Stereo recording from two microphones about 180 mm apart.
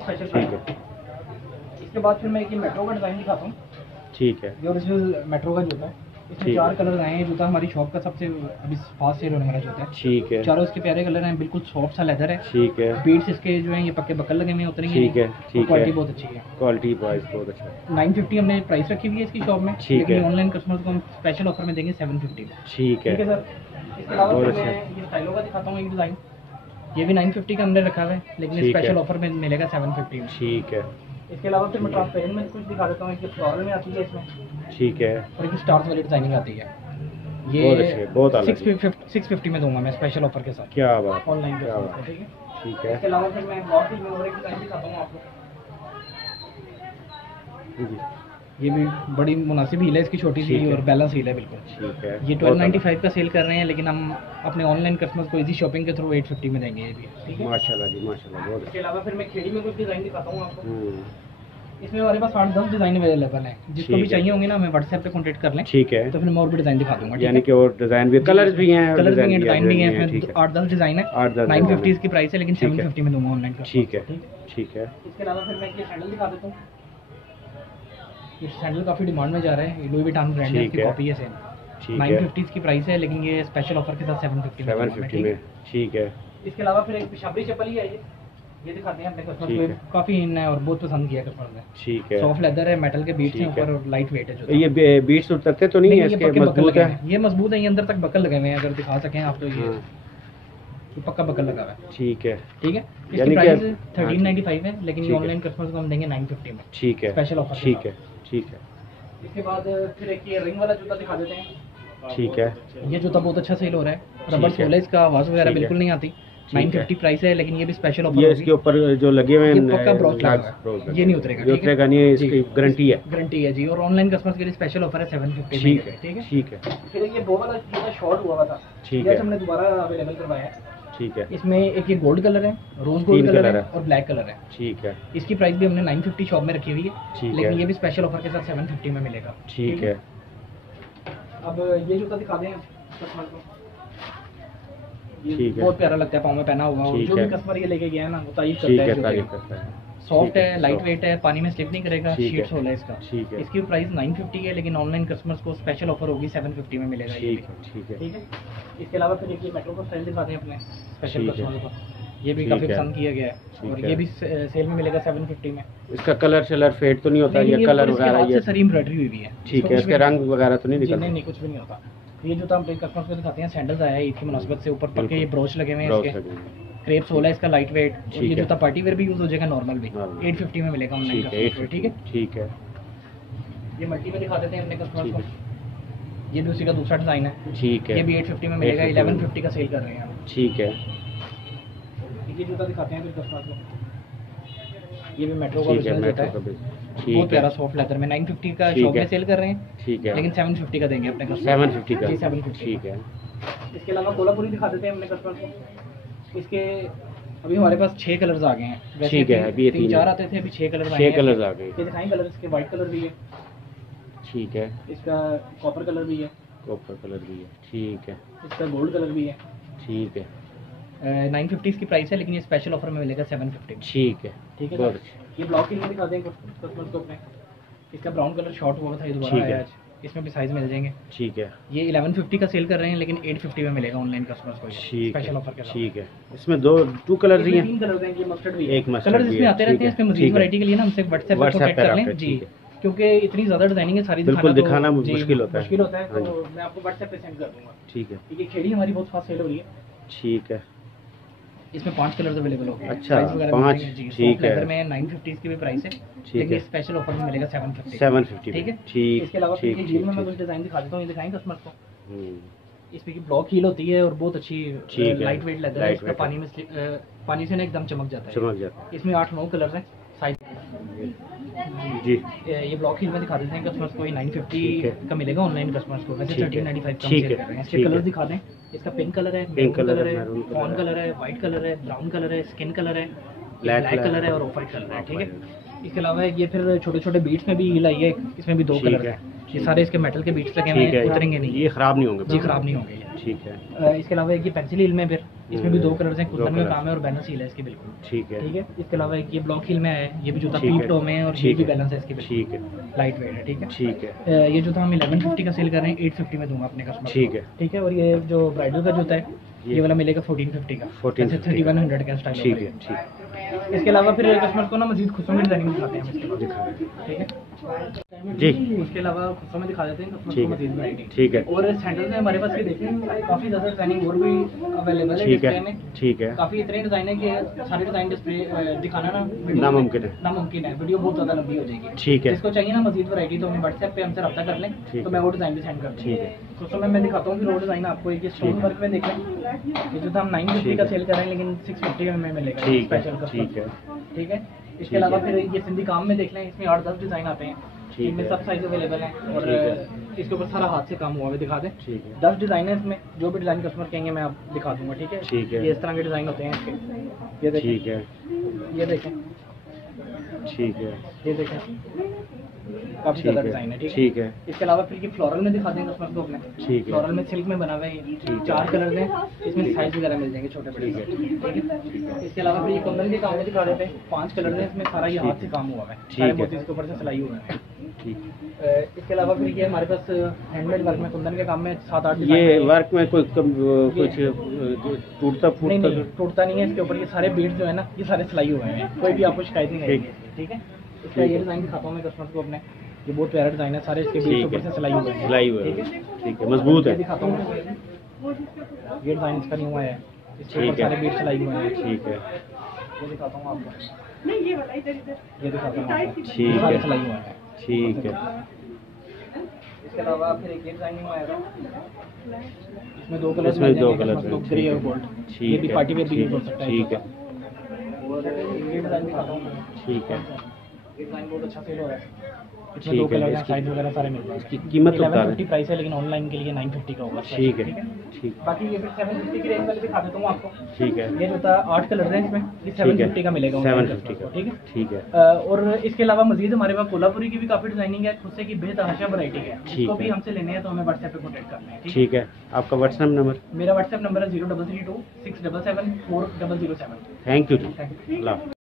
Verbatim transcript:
Special ठीक है। इसके बाद फिर मैं एक मेट्रो का डिज़ाइन दिखाता हूँ। ठीक है, ये ओरिजिनल मेट्रो का जूता है, इसमें चार कलर आए हैं। जूता हमारी शॉप का सबसे अभी फास्ट सेल होने वाला जूता है। ठीक है, चारों इसके प्यारे कलर हैं, बिल्कुल सॉफ्ट सा लेदर है। ठीक है, बीट्स इसके जो हैं ये पक्के बकल लगे हुए उतरेंगे। ठीक है, ठीक है, क्वालिटी बहुत अच्छी है, क्वालिटी प्राइस बहुत अच्छा है। नाइन फिफ्टी हमने प्राइस रखी हुई है इसकी शॉप में। ठीक है, ऑनलाइन कस्टमर को हम स्पेशल ऑफर में देंगे सेवन फिफ्टी। ठीक है सर। इसके अलावा मैं ये स्टाइलो का दिखाता हूँ एक डिज़ाइन, ये भी नाइन फिफ्टी का अंदर रखा हुआ है, लेकिन स्पेशल ऑफर में मिलेगा सेवन फिफ्टी में। ठीक है, इसके अलावा फिर मैं ट्रांसपेरेंट में कुछ दिखा देता हूँ। एक फ्लोरल में आती है इसमें। ठीक है, और एक स्टार्स वाली डिजाइनिंग आती है। ये बहुत अच्छे, बहुत सिक्स फिफ्टी में दूंगा मैं स्पेशल ऑफर के साथ। क्या बात, ऑनलाइन के साथ। ठीक है, ठीक है। इसके अलावा फिर मैं बहुत ही और एक डिजाइन दिखाता हूँ आपको। ये भी बड़ी मुनासिब हील है इसकी, छोटी सी और बैलेंस हील है बिल्कुल। ठीक है, ये ट्वेल्व नाइन्टी फाइव का सेल कर रहे हैं, लेकिन हम अपने ऑनलाइन कस्टमर्स को इजी शॉपिंग के थ्रू एट फिफ्टी में देंगे ये भी। ठीक है, माशाल्लाह जी माशाल्लाह, बहुत। इसके अलावा फिर मैं खेड़ी में कुछ डिज़ाइन दिखाता हूँ आपको। इसमें हमारे पास आठ दस डिज़ाइन अवेलेबल है, जिसको भी चाहिए होंगे ना हमें व्हाट्सएप पे कांटेक्ट कर लें। ठीक है, तो फिर मैं और भी डिज़ाइन दिखा दूंगा। यानी कि और डिज़ाइन भी, कलर्स भी हैं, कलर भी हैं, डिज़ाइन भी हैं। इसमें आठ दस डिज़ाइन है। नाइन फिफ्टी इसकी प्राइस है, लेकिन सेवन फिफ्टी में दूंगा ऑनलाइन का। ठीक है, ठीक है। इसके अलावा फिर मैं ये सैंडल दिखा देता हूँ। ये सैंडल काफ़ी डिमांड में जा रहा है, लुई विटॉन ब्रांड है, इसकी कॉपी है सेम। नाइन फिफ्टी इसकी प्राइस है, लेकिन ये स्पेशल ऑफर के साथ सेवन फिफ्टी में। ठीक है। इसके अलावा फिर एक पेशावरी चप्पल ही है, ये ये दिखाते हैं अपने कस्टमर को, काफी इन है और बहुत पसंद किया कस्टमर ने। ठीक है, सॉफ्ट लेदर है, मेटल के बीट्स हैं ऊपर और लाइट वेट है। जो ये बीट्स उतरते तो नहीं है इसके, मजबूत है, ये मजबूत है, ये अंदर तक बकल लगे हुए हैं, अगर दिखा सकें आप तो ये तो पक्का बकल लगा हुआ है। ठीक है, ठीक है। इसकी प्राइस थर्टीन नाइन्टी फाइव है, लेकिन ये ऑनलाइन कस्टमर्स को हम देंगे नाइन फिफ्टी में। ठीक है, स्पेशल ऑफर। ठीक है, ठीक है। इसके बाद फिर एक ये रिंग वाला जूता दिखा देते हैं। ठीक है, ये जूता बहुत अच्छा सेल हो रहा है, रबर सोल है इसका, आवाज वगैरह बिल्कुल नहीं आती। नाइन फिफ्टी प्राइस है, लेकिन ये भी स्पेशल ऑफर है। ये इसके ऊपर जो लगे हुए हैं पक्का ब्रोच लगा है, ये नहीं उतरेगा। ये उतरेगा नहीं, इसकी गारंटी है, गारंटी है जी। और ऑनलाइन कस्टमर्स के लिए स्पेशल ऑफर है सेवन फिफ्टी। ठीक है, ठीक है, ठीक है। फिर ये बो वाला जूता शॉर्ट हुआ था, ठीक है, हमने दोबारा अवेलेबल करवाया है। ठीक है, इसमें एक ये गोल्ड कलर है, रोज गोल्ड कलर है और ब्लैक कलर है। ठीक है, इसकी प्राइस भी हमने नाइन फिफ्टी शॉप में रखी हुई है, लेकिन ये भी स्पेशल ऑफर के साथ सेवन फिफ्टी में मिलेगा। ठीक है। अब ये जूता दिखा दें कस्टमर को, ये बहुत प्यारा लगता है, पाँव में पहना हुआ, जो भी कस्टमर ये लेके गया है ना वो तारीफ करता है। सॉफ्ट है, लाइट वेट है, पानी में स्लिप नहीं करेगा, शीट सोल है इसका। ठीक है, इसकी प्राइस नाइन फिफ्टी है, लेकिन ऑनलाइन कस्टमर्स को स्पेशल ऑफर होगी सेवन फिफ्टी में मिलेगा। ठीक है, ठीक है, ठीक है। इसके अलावा फिर एक ये मेट्रो का स्टाइल दिखाते हैं अपने स्पेशल कस्टमर को, ये भी काफी पसंद किया गया है और ये भी सेल में मिलेगा सेवन फिफ्टी में। इसका कलर शलर फेड तो नहीं होता, ये कलर वगैरह ये सारी एम्ब्रॉयडरी हुई है। ठीक है, इसके रंग वगैरह तो नहीं निकलता? नहीं, कुछ भी नहीं होता। ये जूता हम कस्टमर्स को दिखाते हैं, सैंडल्स आया है ईद की मुनासिबत से, ऊपर पक्के ये ब्रोच लगे हुए हैं इसके, क्रेप सोल है इसका, लाइट वेट। और ये जूता पार्टी वेयर भी यूज हो जाएगा, नॉर्मल भी एट फिफ्टी में मिलेगा ऑनलाइन का। ठीक है, ठीक है। ये मल्टी में दिखा देते हैं अपने कस्टमर्स को, ये भी उसी का दूसरा डिजाइन है। ठीक है, ये भी एट फिफ्टी में मिलेगा, इलेवन फिफ्टी का सेल कर रहे हैं। ठीक है, ये जूता दिखाते हैं फिर कस्टमर्स को, ये भी मेट्रो का ओरिजिनल जूता है, बहुत प्यारा सॉफ्ट लेदर में। नाइन फिफ्टी का शॉप में सेल कर रहे हैं। ठीक है, लेकिन सेवन फिफ्टी का देंगे अपने कस्टमर। सेवन फिफ्टी का, सेवन फिफ्टी। ठीक है। इसके अलावा कोल्हापुरी दिखा देते हैं अपने कस्टमर को। इसके अभी हमारे पास छह कलर्स आ गए हैं। ठीक है, अभी तीन चार आते थे, अभी छह कलर छह कलर्स आ गए। ये दिखाएं कलर, इसके व्हाइट कलर भी है। ठीक है, इसका कॉपर कलर भी है, कॉपर कलर भी है। ठीक है, इसका गोल्ड कलर भी है। ठीक है, नाइन फिफ्टी इसकी प्राइस है, लेकिन ये स्पेशल ऑफर में मिलेगा सेवन फिफ्टी। ठीक है, ठीक है। ये ब्लॉक की दिखा दें कस्टमर को अपने। इसका ब्राउन कलर शॉर्ट हुआ था, ये दोबारा आया आज, इसमें भी साइज मिल जाएंगे। ठीक है, ये इलेवन फिफ्टी का सेल कर रहे हैं लेकिन एट फिफ्टी में मिलेगा ऑनलाइन कस्टमर्स को, स्पेशल ऑफर के साथ। ठीक है, इसमें दो टू कलर हैं, तीन कलर हैं, ये मस्टर्ड भी एक मस्टर्ड कलर इसमें आते रहते हैं। इसमें मजीद वैरायटी के लिए ना हमसे व्हाट्सएप पर कांटेक्ट कर लें जी, क्योंकि इतनी ज्यादा डिजाइनिंग है सारी बिल्कुल दिखाना मुश्किल होता है मुश्किल होता है तो मैं आपको व्हाट्सएप पे सेंड कर दूंगा। ठीक है, ये खेड़ी हमारी बहुत फास्ट सेल हो रही है। ठीक है, इसमें पांच कलर्स अवेलेबल होंगे। अच्छा, पांच। ठीक है, में नाइन फिफ्टी की भी प्राइस है, लेकिन स्पेशल ऑफर में मिलेगा सेवन फिफ्टी सेवन फिफ्टी। ठीक है, ठीक। इसके अलावा फिर हील में मैं कुछ डिजाइन दिखा देता हूं, ये दिखाएं कस्टमर को। इसमें की ब्लॉक हील होती है और बहुत अच्छी लाइट वेट लेदर है, इसका पानी में पानी से ना एकदम चमक जाता है चमक जाता है। इसमें आठ नौ कलर्स हैं साइज जी। ये ब्लॉक हील में दिखा देते हैं कस्टमर्स को, नाइन फिफ्टी का मिलेगा ऑनलाइन कस्टमर्स को, वैसे थर्टीन नाइंटी फाइव का सेल कर रहे हैं। इसके कलर दिखा दें, इसका पिंक कलर है, पिंक कलर है, ऑन कलर है, व्हाइट कलर है, ब्राउन कलर है, स्किन कलर है, ब्लैक कलर है और ऑफ व्हाइट कलर है। ठीक है, इसके अलावा ये फिर छोटे छोटे बीट्स में भी हील आई है, इसमें भी दो कलर है। ये सारे इसके मेटल के बीट्स लगे हुए हैं, उतरेंगे नहीं, ये खराब नहीं होंगे जी, खराब नहीं होंगे। ठीक है, इसके अलावा ये पेंसिल हील में फिर इसमें भी दो कलर्स हैं, कुंदन में काम है और बैलेंस हील है इसकी बिल्कुल। ठीक है, ठीक है। इसके अलावा ये ब्लॉक हील में है, ये भी जूता पीप टो में और ये भी बैलेंस है इसकी। ठीक है, लाइट वेट है। ठीक है, ठीक है। ये जूता हम इलेवन फिफ्टी का सेल कर रहे हैं, एट फिफ्टी में दूंगा अपने कस्टमर। ठीक है, ठीक है। और ये जो ब्राइडल का जूता है ये वाला मिलेगा फोर्टीन फिफ्टी का, फोर्टीन थर्टी वन हंड्रेड का स्टाइल। ठीक है, ठीक। इसके अलावा फिर कस्टमर को ना मजीद खुशों में डिजाइनिंग दिखाते हैं हम इसके बाद। ठीक है जी, उसके अलावा खुशों में दिखा देते हैं कस्टमर को मजीद वैरायटी। ठीक है, और सैंडल में हमारे पास ये देखें काफी ज्यादा डिजाइनिंग और भी अवेलेबल है डिस्प्ले में। ठीक है, काफी इतने डिजाइन है कि सारे डिजाइन डिस्प्ले दिखाना ना नामुमकिन है नामुमकिन है वीडियो बहुत ज्यादा लंबी हो जाएगी। ठीक है, इसको चाहिए ना मजीद वैरायटी तो हमें व्हाट्सएप पे हमसे रब्ता कर लें, तो मैं वो डिजाइन भी सेंड करता हूं। ठीक है, खुशों में मैं दिखाता हूं फिर वो डिजाइन आपको। एक स्टोन वर्क में देखें, ये जो हम नाइन फिफ्टी का सेल कर रहे हैं लेकिन सिक्स फिफ्टी में मिलेगा स्पेशल का। ठीक है, ठीक है। इसके अलावा फिर ये सिंधी काम में देख लें, इसमें आठ दस डिजाइन आते हैं, इनमें सब साइज अवेलेबल हैं और इसके ऊपर सारा हाथ से काम हुआ है, दिखा दें। ठीक है, दस डिजाइन है इसमें, जो भी डिजाइन कस्टमर कहेंगे मैं आप दिखा दूंगा। ठीक है, ठीक है। ये इस तरह के डिजाइन होते हैं इसके, ये देखें। ठीक है, ये देखें। ठीक है, ये देखें, काफी ज्यादा डिजाइन है। ठीक है, इसके अलावा फिर ये फ्लोरल में दिखा देंगे कस्टमर को अपने। ठीक है, फ्लोरल में सिल्क में बना हुआ है, चार कलर हैं, इसमें साइज वगैरह मिल जाएंगे छोटे बड़े। ठीक है, इसके अलावा फिर ये कुंदन के काम में दिखा देते हैं, पांच कलर हैं इसमें, सारा ये हाथ से काम हुआ है, सारे मोती इसके ऊपर से सिलाई हुआ है। ठीक। इसके अलावा फिर ये हमारे पास हैंडमेड वर्क में कुंदन के काम में सात आठ ये वर्क में कोई कुछ टूटता फूटता टूटता नहीं है, इसके ऊपर ये सारे बीट्स जो है ना ये सारे सिलाई हुए हैं, कोई भी आपको शिकायत नहीं आएगी। ठीक है, इसका ये डिजाइन दिखाता हूँ मैं कस्टमर को अपने, ये बहुत प्यारा डिजाइन है, सारे इसके बीच ऊपर से सिलाई हुए हैं, सिलाई हुए हैं। ठीक है, मजबूत है। दिखाता हूँ, ये डिजाइन इसका नहीं हुआ है, इसके ऊपर सारे बीट सिलाई हुए हैं। ठीक है, ये दिखाता हूँ आपको, नहीं ये वाला इधर इधर ये दिखाता हूँ आपको। ठीक है, सारे सिलाई हुए हैं। ठीक है, इसके अलावा फिर एक डिजाइन हुआ है, इसमें दो कलर इसमें दो कलर ग्रे और गोल्ड। ये भी पार्टी वेयर भी यूज हो सकता है। ठीक है, और ये डिजाइन दिखाता हूँ। ठीक है, ये डिजाइन बहुत अच्छा सेल हो रहा है, इसमें दो कलर हैं, साइज वगैरह सारे मिल जाएंगे। इसकी कीमत इलेवन फिफ्टी प्राइस है लेकिन ऑनलाइन के लिए नाइन फिफ्टी का होगा। ठीक है, ठीक। बाकी ये फिर सेवन फिफ्टी की रेंज वाले दिखा देता हूँ आपको। ठीक है, ये जो था आठ कलर हैं इसमें, ये सेवन फिफ्टी का मिलेगा सेवन फिफ्टी का। ठीक है, ठीक है। और इसके अलावा मजीद हमारे पास कोल्हापुरी की भी काफी डिजाइनिंग है, खुद से की बेतहाशा वैरायटी है, इसको भी हमसे लेने हैं तो हमें व्हाट्सएप पे कॉन्टैक्ट करना है। ठीक है, आपका व्हाट्सएप नंबर? मेरा व्हाट्सएप नंबर है zero double three to six double seven four double zero seven. Thank you ji, Allah.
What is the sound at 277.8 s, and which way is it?
A man's voice, 40° left (ahead or behind).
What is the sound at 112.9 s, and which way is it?
Speech, 50° left (ahead or behind).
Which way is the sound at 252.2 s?
55° left (ahead or behind).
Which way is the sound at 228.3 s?
50° left (ahead or behind).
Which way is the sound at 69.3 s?
55° left (ahead or behind).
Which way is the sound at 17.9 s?
35° left (ahead or behind).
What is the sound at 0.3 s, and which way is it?
Speech, 10° left (ahead or behind).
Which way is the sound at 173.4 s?
40° left (ahead or behind).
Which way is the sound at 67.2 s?
10° left (ahead or behind).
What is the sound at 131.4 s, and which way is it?
A man's voice, 40° left (ahead or behind).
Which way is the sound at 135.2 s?
55° left (ahead or behind).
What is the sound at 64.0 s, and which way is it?
A man's voice, 55° left (ahead or behind).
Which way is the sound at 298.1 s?
5° left (ahead or behind).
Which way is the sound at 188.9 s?
55° left (ahead or behind).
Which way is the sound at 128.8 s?
5° left (ahead or behind).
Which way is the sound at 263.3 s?
25° left (ahead or behind).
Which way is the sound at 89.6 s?
35° left (ahead or behind).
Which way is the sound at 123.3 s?
50° left (ahead or behind).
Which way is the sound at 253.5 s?
10° left (ahead or behind).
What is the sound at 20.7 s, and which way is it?
Speech, 35° left (ahead or behind).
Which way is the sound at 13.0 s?
40° left (ahead or behind).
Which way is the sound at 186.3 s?
55° left (ahead or behind).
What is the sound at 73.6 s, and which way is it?
Speech, 5° left (ahead or behind).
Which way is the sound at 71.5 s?
65° left (ahead or behind).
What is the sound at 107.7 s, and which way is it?
A man's voice, 5° left (ahead or behind).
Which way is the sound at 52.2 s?
65° left (ahead or behind).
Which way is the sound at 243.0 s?
45° left (ahead or behind).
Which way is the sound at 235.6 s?
5° left (ahead or behind).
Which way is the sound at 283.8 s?
50° left (ahead or behind).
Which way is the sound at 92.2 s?
55° left (ahead or behind).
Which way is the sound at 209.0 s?
5° left (ahead or behind).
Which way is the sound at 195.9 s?
10° left (ahead or behind).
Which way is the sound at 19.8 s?
10° left (ahead or behind).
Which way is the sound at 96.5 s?
50° left (ahead or behind).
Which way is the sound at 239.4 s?
55° left (ahead or behind).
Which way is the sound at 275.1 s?
40° left (ahead or behind).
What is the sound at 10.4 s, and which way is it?
Speech, 40° left (ahead or behind).